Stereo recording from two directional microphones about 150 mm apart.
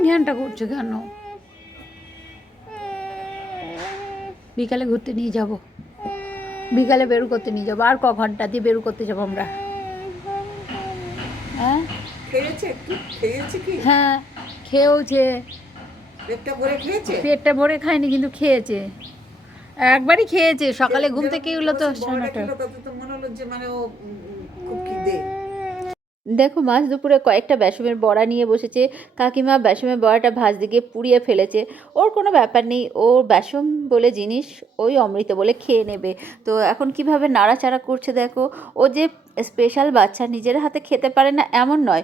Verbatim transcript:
ধ্যানটা করছো কেন? বিকালে ঘুরতে নিয়ে যাব, বিকালে বেরু করতে নিয়ে যাবো। আর ক ঘন্টা দিয়ে বেরু করতে যাবো আমরা? হ্যাঁ হ্যাঁ খেয়েওছে, পেটটা ভরে খায়নি কিন্তু খেয়েছে, একবারই খেয়েছে। সকালে ঘুম থেকে এগুলো তো দেখো মাছ দুপুরে কয়েকটা বেসমের বড়া নিয়ে বসেছে। কাকিমা বেসমের বড়াটা ভাজ দিকে পুড়িয়ে ফেলেছে। ওর কোনো ব্যাপার নেই, ওর বেসম বলে জিনিস ওই অমৃত বলে খেয়ে নেবে। তো এখন কিভাবে নাড়াচাড়া করছে দেখো। ও যে স্পেশাল বাচ্চা, নিজের হাতে খেতে পারে না এমন নয়,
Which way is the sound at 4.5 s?
Centre (ahead or behind).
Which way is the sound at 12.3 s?
85° right.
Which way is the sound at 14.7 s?
25° left (ahead or behind).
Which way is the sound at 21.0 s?
Centre (ahead or behind).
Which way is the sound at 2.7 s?
5° left (ahead or behind).